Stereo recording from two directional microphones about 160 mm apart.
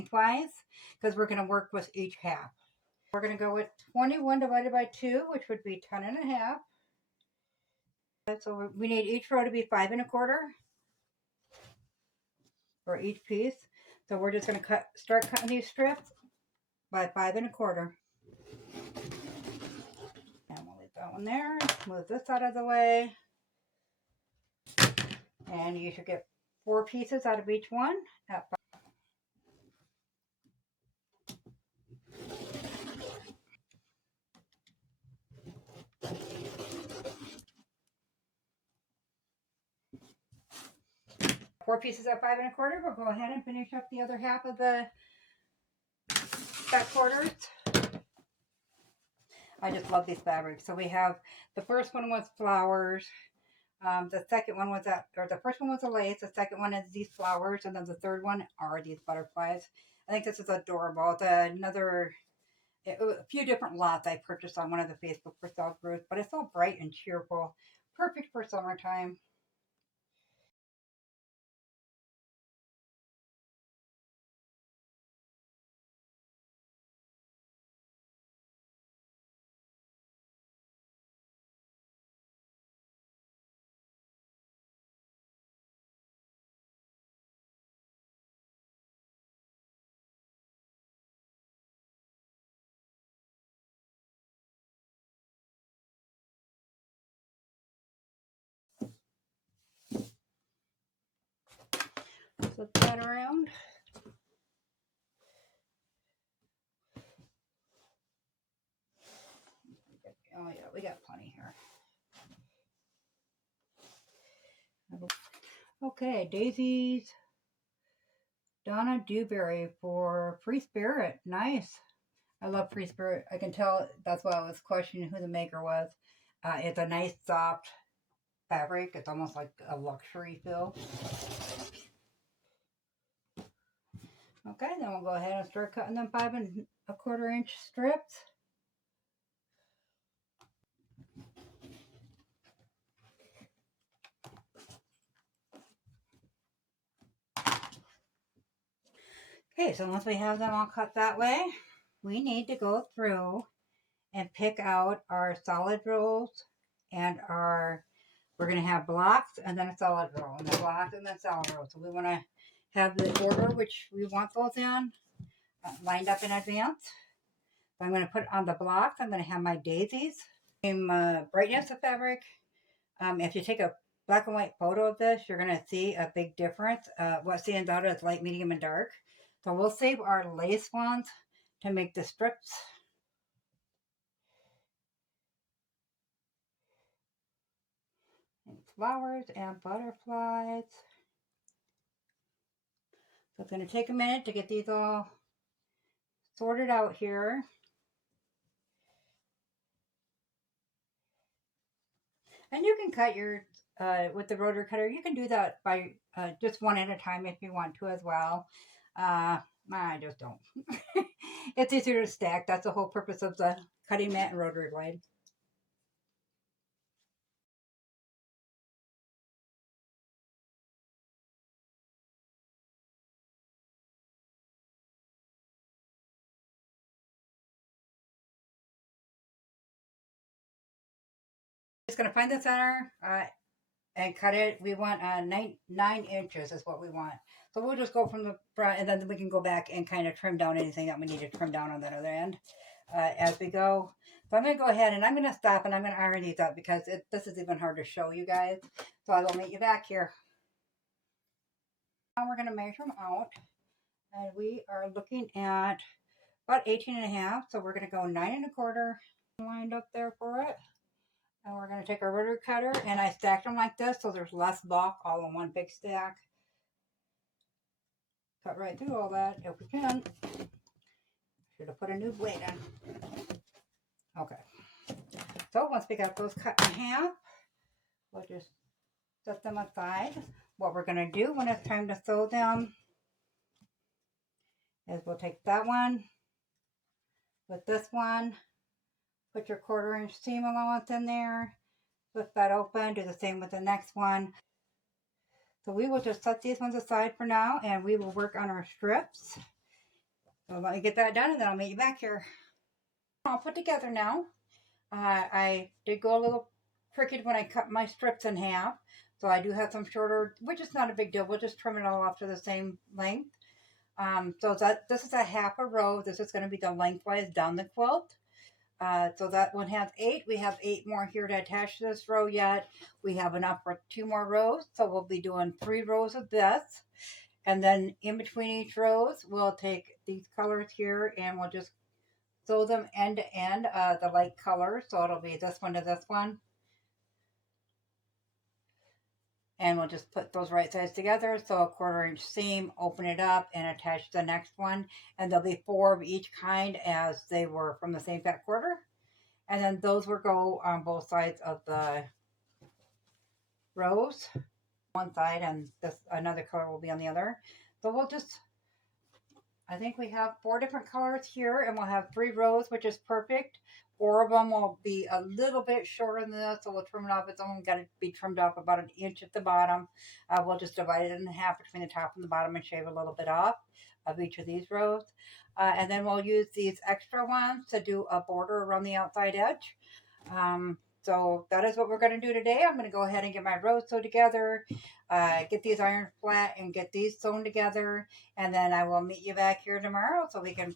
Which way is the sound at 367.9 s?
30° left (ahead or behind).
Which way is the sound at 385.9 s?
30° left (ahead or behind).